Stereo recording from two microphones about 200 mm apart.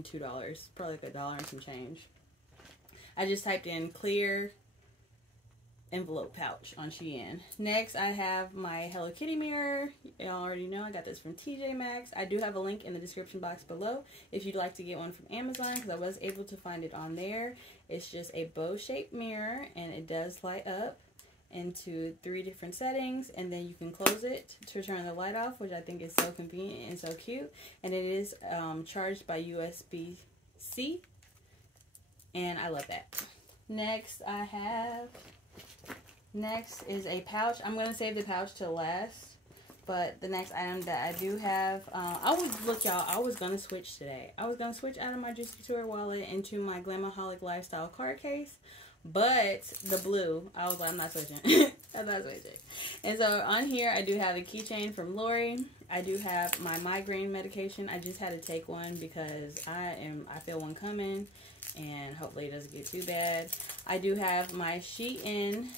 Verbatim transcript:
two dollars. Probably like a dollar and some change. I just typed in clear envelope pouch on Shein. Next, I have my Hello Kitty mirror. You already know I got this from T J Maxx. I do have a link in the description box below if you'd like to get one from Amazon, because I was able to find it on there. It's just a bow-shaped mirror, and it does light up into three different settings, and then you can close it to turn the light off, which I think is so convenient and so cute. And it is um, charged by U S B C, and I love that. Next, I have... Next is a pouch. I'm going to save the pouch till last, but the next item that I do have, uh, I was, look y'all, I was going to switch today. I was going to switch out of my Juicy Couture wallet into my Glamaholic Lifestyle card case, but the blue, I was like, I'm not switching. I'm not switching. And so on here, I do have a keychain from Lori. I do have my migraine medication. I just had to take one because I am, I feel one coming, and hopefully it doesn't get too bad. I do have my Shein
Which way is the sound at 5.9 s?
30° left (ahead or behind).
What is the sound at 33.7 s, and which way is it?
Speech, 25° left (ahead or behind).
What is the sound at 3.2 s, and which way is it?
Speech, 30° left (ahead or behind).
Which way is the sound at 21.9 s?
30° left (ahead or behind).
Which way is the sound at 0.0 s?
30° left (ahead or behind).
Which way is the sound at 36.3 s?
20° left (ahead or behind).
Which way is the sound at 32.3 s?
30° left (ahead or behind).